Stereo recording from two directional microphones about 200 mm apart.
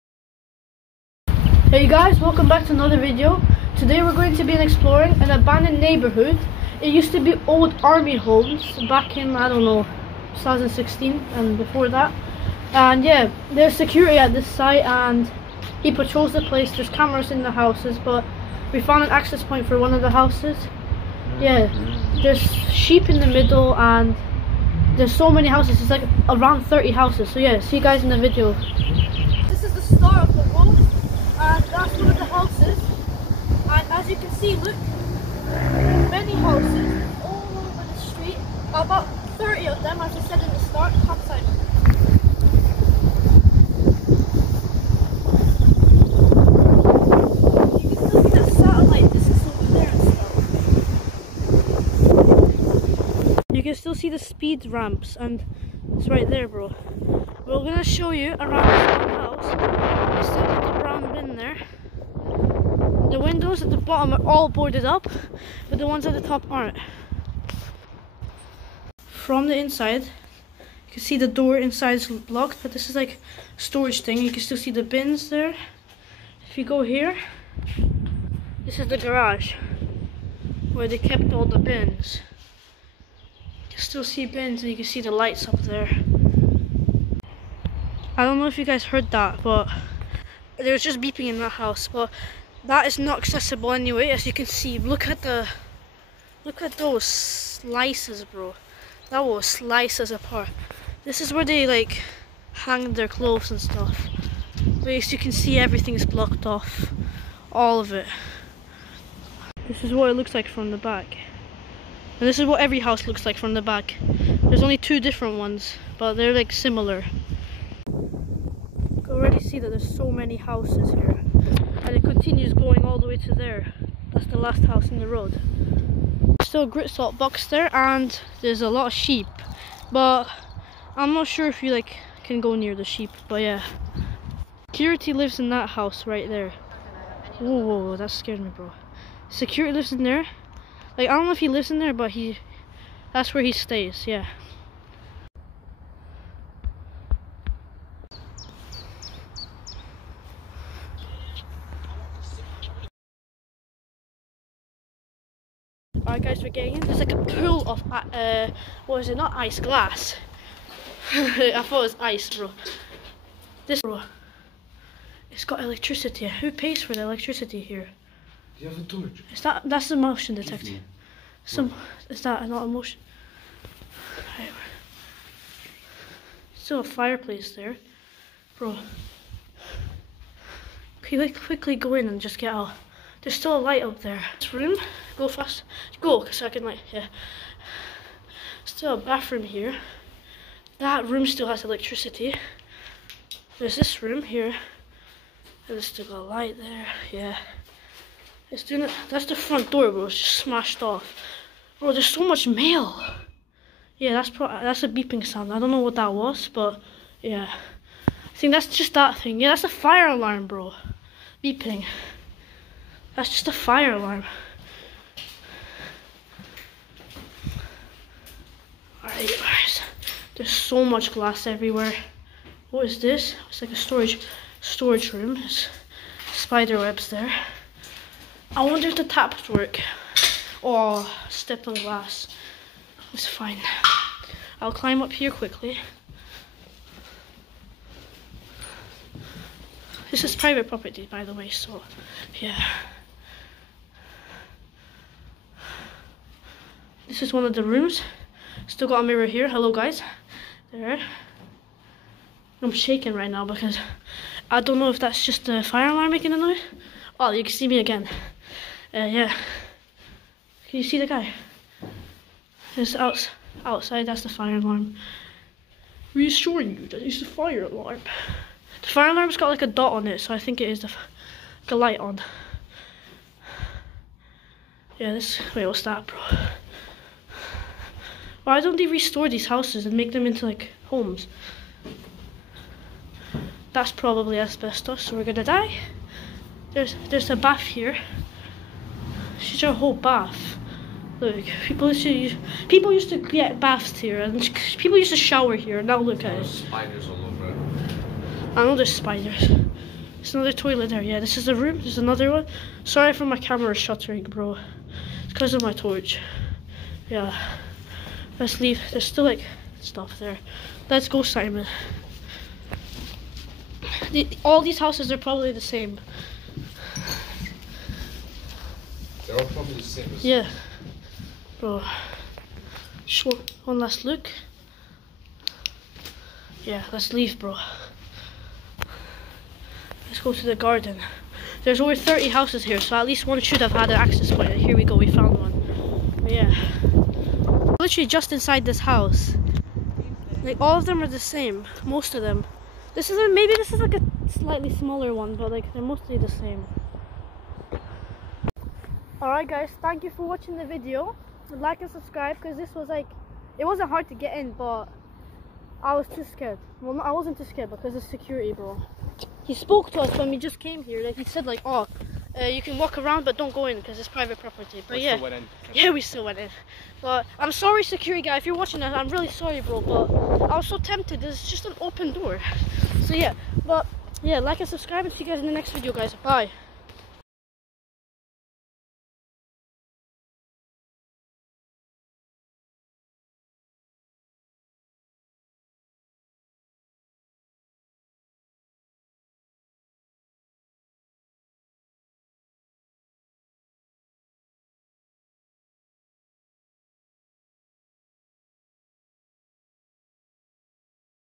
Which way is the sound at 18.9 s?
Centre (ahead or behind).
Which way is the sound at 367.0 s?
10° right (ahead or behind).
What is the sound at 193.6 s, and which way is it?
Speech, 10° right (ahead or behind).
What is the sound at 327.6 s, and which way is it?
Sniff, 10° right (ahead or behind).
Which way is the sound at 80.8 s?
10° right (ahead or behind).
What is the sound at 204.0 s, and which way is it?
Speech, 5° right (ahead or behind).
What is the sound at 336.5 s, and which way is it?
Speech, 10° right (ahead or behind).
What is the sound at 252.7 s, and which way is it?
Speech, 15° right (ahead or behind).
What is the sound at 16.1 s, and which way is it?
A woman's voice, 10° right (ahead or behind).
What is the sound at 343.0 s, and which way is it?
Speech, 15° right (ahead or behind).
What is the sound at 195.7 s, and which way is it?
Speech, 10° left (ahead or behind).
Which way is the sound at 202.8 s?
20° left (ahead or behind).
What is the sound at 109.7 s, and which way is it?
Speech, 10° right (ahead or behind).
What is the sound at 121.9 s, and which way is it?
Speech, 10° right (ahead or behind).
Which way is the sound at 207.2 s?
25° right (ahead or behind).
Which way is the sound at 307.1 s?
Centre (ahead or behind).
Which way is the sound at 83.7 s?
5° right (ahead or behind).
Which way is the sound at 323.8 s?
5° right (ahead or behind).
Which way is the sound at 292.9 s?
25° right (ahead or behind).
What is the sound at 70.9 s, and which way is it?
Speech, 10° right (ahead or behind).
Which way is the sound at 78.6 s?
10° right (ahead or behind).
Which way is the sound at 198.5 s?
10° right (ahead or behind).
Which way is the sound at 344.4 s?
25° right (ahead or behind).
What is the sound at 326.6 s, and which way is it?
Speech, 5° left (ahead or behind).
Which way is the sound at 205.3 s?
Centre (ahead or behind).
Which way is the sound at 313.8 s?
15° right (ahead or behind).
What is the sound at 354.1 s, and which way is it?
Speech, centre (ahead or behind).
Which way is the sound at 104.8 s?
10° right (ahead or behind).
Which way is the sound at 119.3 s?
5° right (ahead or behind).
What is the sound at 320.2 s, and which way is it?
Speech, 10° right (ahead or behind).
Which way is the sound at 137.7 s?
Centre (ahead or behind).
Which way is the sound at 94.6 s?
15° right (ahead or behind).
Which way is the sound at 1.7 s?
10° right (ahead or behind).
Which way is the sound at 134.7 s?
Centre (ahead or behind).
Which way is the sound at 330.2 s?
15° left (ahead or behind).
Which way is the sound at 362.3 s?
15° right (ahead or behind).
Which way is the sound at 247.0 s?
20° right (ahead or behind).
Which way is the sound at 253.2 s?
Centre (ahead or behind).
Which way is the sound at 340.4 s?
10° right (ahead or behind).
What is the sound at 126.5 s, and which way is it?
Speech, centre (ahead or behind).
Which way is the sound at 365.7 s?
5° right (ahead or behind).